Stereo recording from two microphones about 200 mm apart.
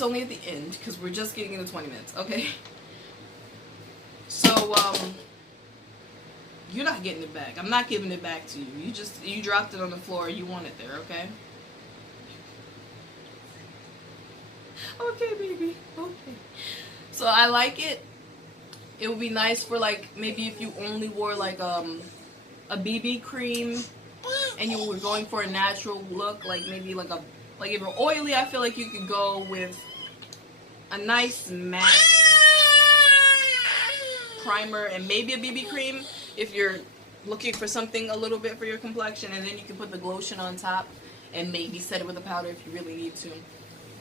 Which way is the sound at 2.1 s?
5° right (ahead or behind).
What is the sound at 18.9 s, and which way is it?
Speech, 5° right (ahead or behind).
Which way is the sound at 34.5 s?
5° right (ahead or behind).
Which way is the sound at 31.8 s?
20° left (ahead or behind).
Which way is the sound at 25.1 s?
5° right (ahead or behind).